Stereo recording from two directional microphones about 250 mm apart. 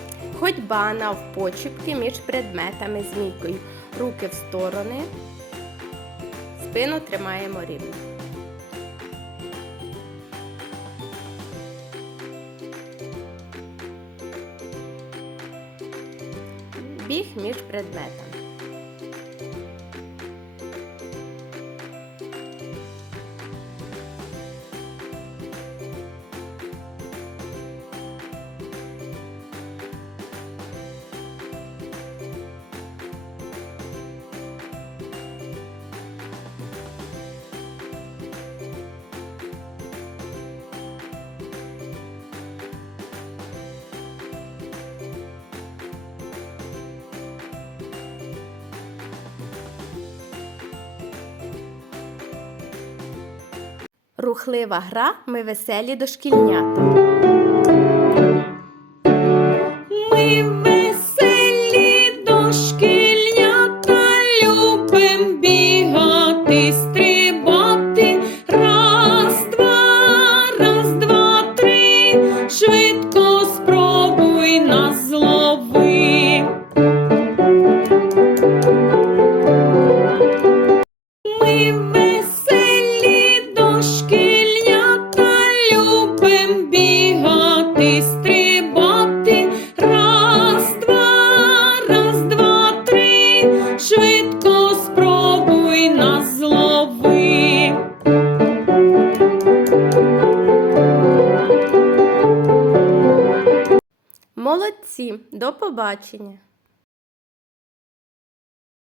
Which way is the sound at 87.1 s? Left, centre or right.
Centre.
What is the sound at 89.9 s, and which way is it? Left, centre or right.
Music, centre.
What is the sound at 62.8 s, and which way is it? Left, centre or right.
Music, centre.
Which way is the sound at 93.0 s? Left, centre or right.
Right.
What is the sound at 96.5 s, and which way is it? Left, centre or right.
Music, centre.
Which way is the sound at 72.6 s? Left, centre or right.
Centre.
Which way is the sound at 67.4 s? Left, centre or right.
Centre.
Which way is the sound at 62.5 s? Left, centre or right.
Centre.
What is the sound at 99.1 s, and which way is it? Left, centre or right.
Music, right.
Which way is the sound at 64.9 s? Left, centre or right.
Centre.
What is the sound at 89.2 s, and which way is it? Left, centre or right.
Music, centre.